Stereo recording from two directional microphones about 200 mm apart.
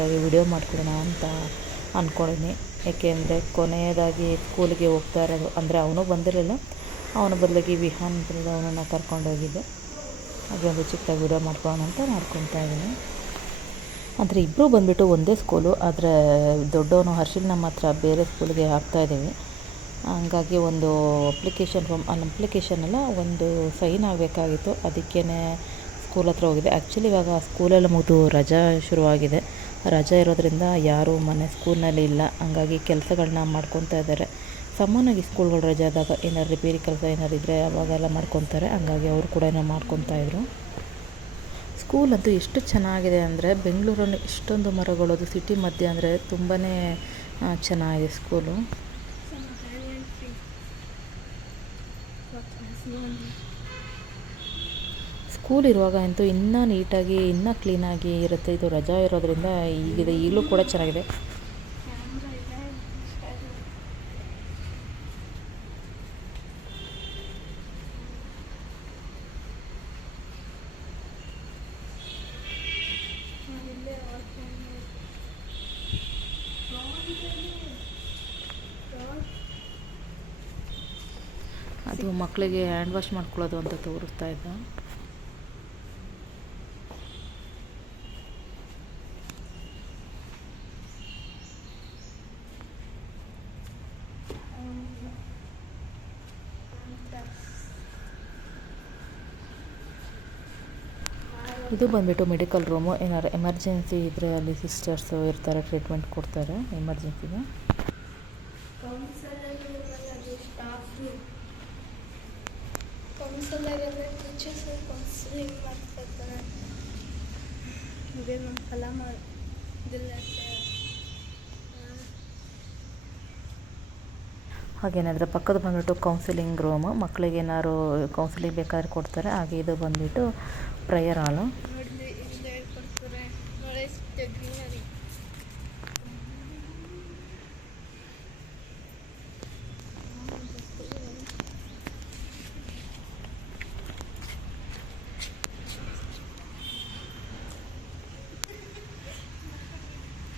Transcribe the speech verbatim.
Video ಮಾಡ್ಕೊಳ್ಳೋಣ ಅಂತ ಅಂದ್ಕೊಂಡಿದ್ದೀನಿ. ಏಕೆಂದರೆ ಕೊನೆಯದಾಗಿ ಸ್ಕೂಲಿಗೆ ಹೋಗ್ತಾ ಇರೋದು, ಅಂದರೆ ಅವನು ಬಂದಿರಲಿಲ್ಲ, ಅವನ ಬದಲಿಗೆ ವಿಹಾನ್ ಬಂದ ಅವನನ್ನು ಕರ್ಕೊಂಡೋಗಿದ್ದೆ. ಹಾಗೆ ಒಂದು ಚಿಕ್ಕ ವಿಡಿಯೋ ಮಾಡ್ಕೊಳ್ಳೋಣ ಅಂತ ಮಾಡ್ಕೊತಾ ಇದ್ದೀನಿ. ಆದರೆ ಇಬ್ಬರು ಬಂದುಬಿಟ್ಟು ಒಂದೇ ಸ್ಕೂಲು, ಆದರೆ ದೊಡ್ಡವನು ಹರ್ಷಿಲ್ ನಮ್ಮ ಹತ್ರ ಬೇರೆ ಸ್ಕೂಲಿಗೆ ಹಾಕ್ತಾಯಿದ್ದೀವಿ. ಹಂಗಾಗಿ ಒಂದು ಅಪ್ಲಿಕೇಶನ್ ಫಾರ್ಮ್ ಅಲ್ಲಿ ಅಪ್ಲಿಕೇಶನ್ ಎಲ್ಲ ಒಂದು ಸೈನ್ ಆಗಬೇಕಾಗಿತ್ತು, ಅದಕ್ಕೇ ಸ್ಕೂಲ್ ಹತ್ರ ಹೋಗಿದೆ. ಆ್ಯಕ್ಚುಲಿ ಇವಾಗ ಸ್ಕೂಲೆಲ್ಲ ಮುಗಿದು ರಜಾ ಶುರುವಾಗಿದೆ. ರಜಾ ಇರೋದ್ರಿಂದ ಯಾರೂ ಮನೆ ಸ್ಕೂಲ್ನಲ್ಲಿ ಇಲ್ಲ, ಹಂಗಾಗಿ ಕೆಲಸಗಳನ್ನ ಮಾಡ್ಕೊತಾ ಇದ್ದಾರೆ. ಸಾಮಾನ್ಯವಾಗಿ ಸ್ಕೂಲ್ಗಳು ರಜೆ ಆದಾಗ ಏನಾರು ರಿಪೇರಿ ಕೆಲಸ ಏನಾರು ಇದ್ದರೆ ಅವಾಗೆಲ್ಲ ಮಾಡ್ಕೊತಾರೆ, ಹಂಗಾಗಿ ಅವರು ಕೂಡ ಏನೋ ಮಾಡ್ಕೊತಾಯಿದ್ರು. ಸ್ಕೂಲ್ ಅಂತೂ ಎಷ್ಟು ಚೆನ್ನಾಗಿದೆ ಅಂದರೆ, ಬೆಂಗಳೂರಲ್ಲಿ ಇಷ್ಟೊಂದು ಮರಗಳು, ಅದು ಸಿಟಿ ಮಧ್ಯೆ ಅಂದರೆ ತುಂಬಾ ಚೆನ್ನಾಗಿದೆ ಸ್ಕೂಲು. ಸ್ಕೂಲ್ ಇರುವಾಗ ಅಂತೂ ಇನ್ನೂ ನೀಟಾಗಿ ಇನ್ನೂ ಕ್ಲೀನಾಗಿ ಇರುತ್ತೆ. ಇದು ರಜಾ ಇರೋದ್ರಿಂದ ಈಗಿದೆ, ಈಗಲೂ ಕೂಡ ಚೆನ್ನಾಗಿದೆ. ಅದು ಮಕ್ಕಳಿಗೆ ಹ್ಯಾಂಡ್ ವಾಶ್ ಮಾಡ್ಕೊಳ್ಳೋದು ಅಂತ ತೋರಿಸ್ತಾ ಇದ್ದ. ಇದು ಬಂದುಬಿಟ್ಟು ಮೆಡಿಕಲ್ ರೂಮು. ಏನಾದ್ರು ಎಮರ್ಜೆನ್ಸಿ ಇದ್ದರೆ ಅಲ್ಲಿ ಸಿಸ್ಟರ್ಸು ಇರ್ತಾರೆ, ಟ್ರೀಟ್ಮೆಂಟ್ ಕೊಡ್ತಾರೆ ಎಮರ್ಜೆನ್ಸಿಗೆ. ಹಾಗೇನಾದರೆ ಪಕ್ಕದ ಬಂದುಬಿಟ್ಟು ಕೌನ್ಸಿಲಿಂಗ್ ರೂಮು, ಮಕ್ಕಳಿಗೆ ಏನಾದ್ರು ಕೌನ್ಸಿಲಿಂಗ್ ಬೇಕಾದ್ರೆ ಕೊಡ್ತಾರೆ. ಹಾಗೆ ಇದು ಬಂದುಬಿಟ್ಟು ಪ್ರೇಯರ್ ಹಾಲು.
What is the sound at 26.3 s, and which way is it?
Speech, 35° right (ahead or behind).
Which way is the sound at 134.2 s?
55° left (ahead or behind).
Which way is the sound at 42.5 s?
40° right (ahead or behind).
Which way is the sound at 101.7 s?
30° right (ahead or behind).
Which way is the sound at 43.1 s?
40° right (ahead or behind).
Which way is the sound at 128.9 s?
Centre (ahead or behind).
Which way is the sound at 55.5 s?
35° right (ahead or behind).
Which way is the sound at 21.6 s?
30° right (ahead or behind).